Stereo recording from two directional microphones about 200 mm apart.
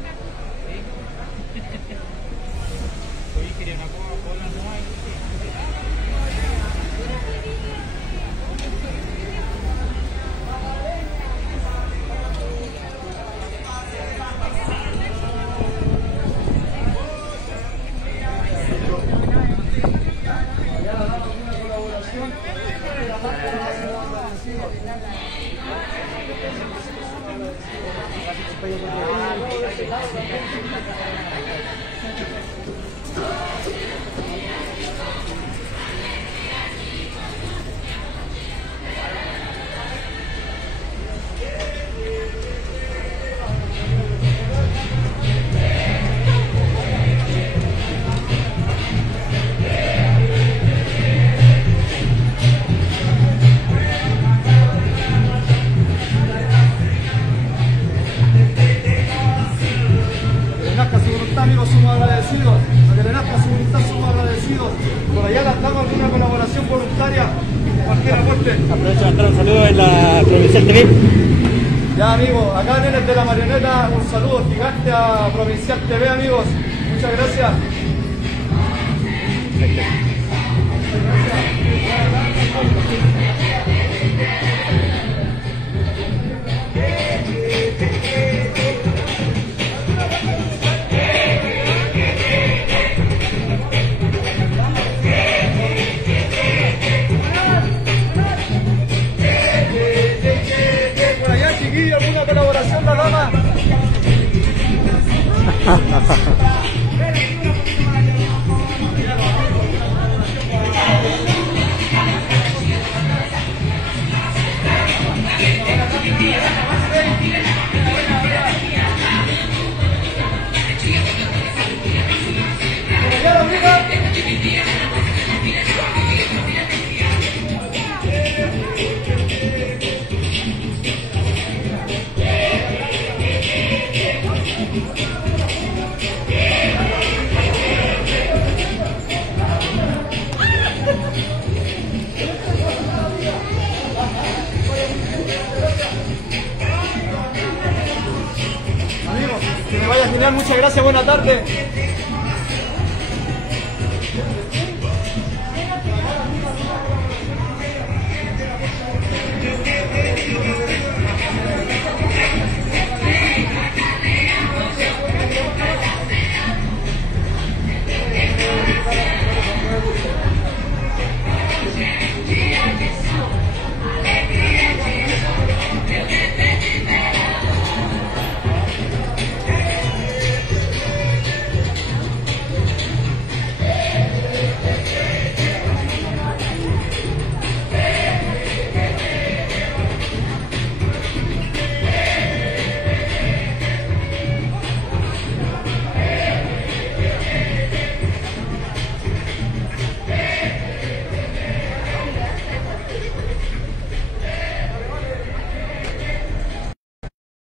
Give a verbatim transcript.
Hoy querían una Coca-Cola, no hay. Amigos, somos agradecidos, a que le nazca su voluntad, somos agradecidos. Por allá lanzamos alguna colaboración voluntaria, cualquier aporte. Aprovecho de mandar un saludo en la Provincial T V. Ya amigos, acá nenes de la marioneta, un saludo gigante a Provincial T V, amigos. Muchas gracias. ¿Alguna colaboración, la dama? Vaya genial, muchas gracias, buena tarde.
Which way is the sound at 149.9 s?
25° left (ahead or behind).